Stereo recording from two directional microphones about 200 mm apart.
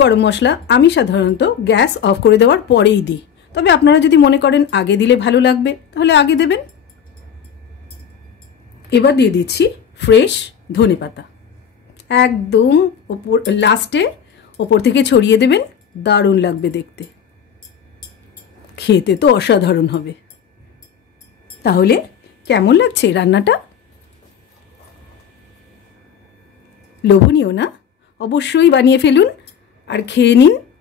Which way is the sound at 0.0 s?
60° left (ahead or behind).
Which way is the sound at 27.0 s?
60° left (ahead or behind).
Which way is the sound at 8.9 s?
55° left (ahead or behind).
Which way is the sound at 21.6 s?
50° left (ahead or behind).